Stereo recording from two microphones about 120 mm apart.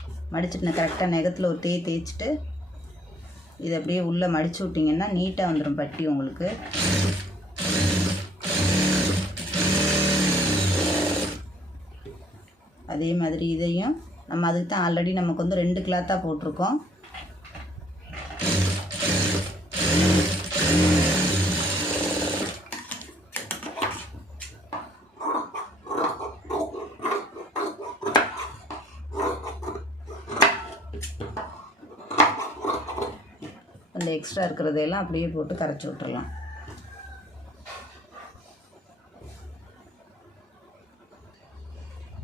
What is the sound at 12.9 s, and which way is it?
Speech, 40° left (ahead or behind).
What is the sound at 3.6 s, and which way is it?
Speech, 30° left (ahead or behind).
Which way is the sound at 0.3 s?
30° left (ahead or behind).